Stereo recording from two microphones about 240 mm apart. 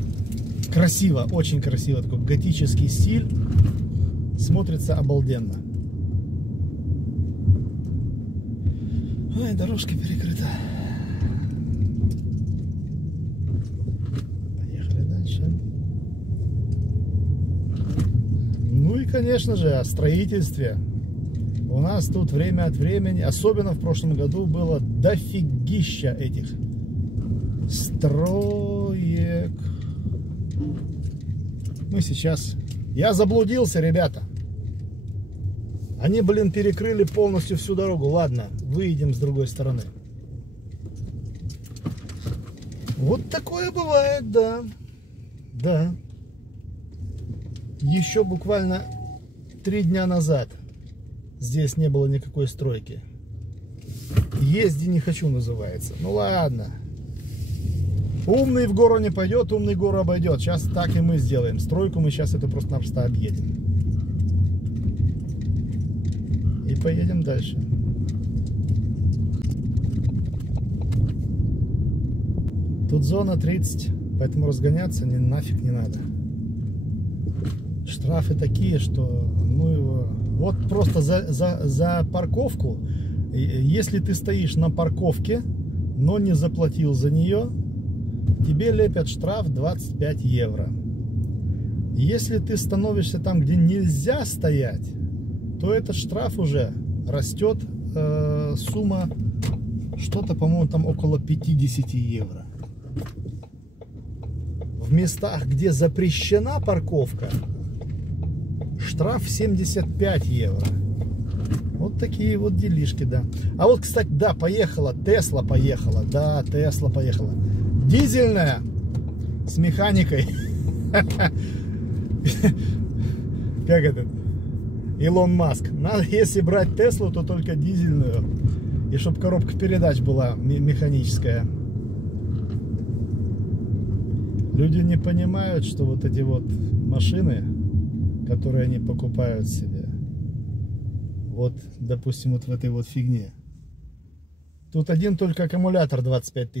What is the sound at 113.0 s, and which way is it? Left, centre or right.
Speech, centre.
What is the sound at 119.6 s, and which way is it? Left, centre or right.
Speech, left.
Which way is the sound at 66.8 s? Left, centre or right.
Centre.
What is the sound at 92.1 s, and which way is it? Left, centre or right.
Speech, centre.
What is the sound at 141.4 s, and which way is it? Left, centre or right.
Speech, centre.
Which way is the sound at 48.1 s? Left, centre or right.
Centre.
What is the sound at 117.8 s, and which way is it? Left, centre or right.
Speech, centre.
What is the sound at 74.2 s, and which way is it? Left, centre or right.
Speech, centre.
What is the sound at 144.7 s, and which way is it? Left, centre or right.
Speech, centre.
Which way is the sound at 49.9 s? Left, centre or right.
Centre.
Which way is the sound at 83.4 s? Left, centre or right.
Centre.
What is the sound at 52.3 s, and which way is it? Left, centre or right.
Speech, left.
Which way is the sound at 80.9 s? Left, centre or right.
Centre.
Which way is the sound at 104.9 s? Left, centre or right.
Centre.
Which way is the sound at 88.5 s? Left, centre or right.
Centre.